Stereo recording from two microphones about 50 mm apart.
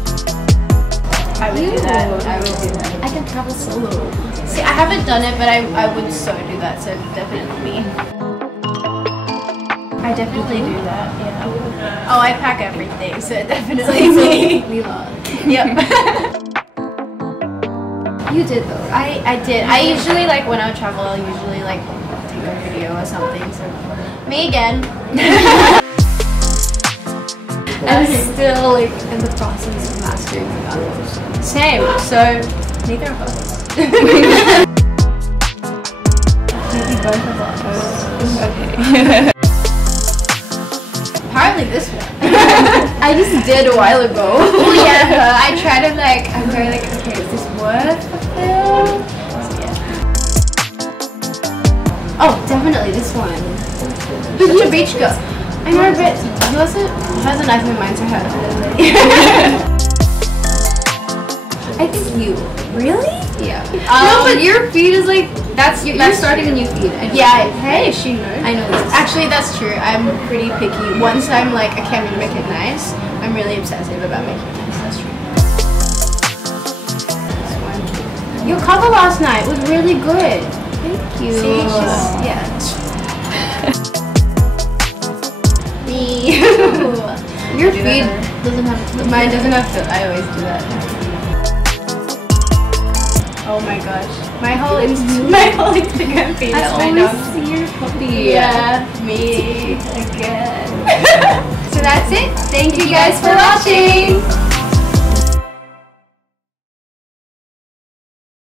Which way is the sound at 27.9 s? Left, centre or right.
Centre.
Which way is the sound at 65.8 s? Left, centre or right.
Centre.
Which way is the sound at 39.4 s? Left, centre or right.
Centre.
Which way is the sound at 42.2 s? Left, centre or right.
Centre.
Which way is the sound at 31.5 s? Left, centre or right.
Centre.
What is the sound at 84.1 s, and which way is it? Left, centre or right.
Music, centre.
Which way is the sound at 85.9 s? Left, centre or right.
Centre.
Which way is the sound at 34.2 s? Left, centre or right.
Centre.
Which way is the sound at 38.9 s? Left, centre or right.
Right.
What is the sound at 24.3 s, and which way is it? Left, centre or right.
A woman's voice, centre.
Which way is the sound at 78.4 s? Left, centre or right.
Centre.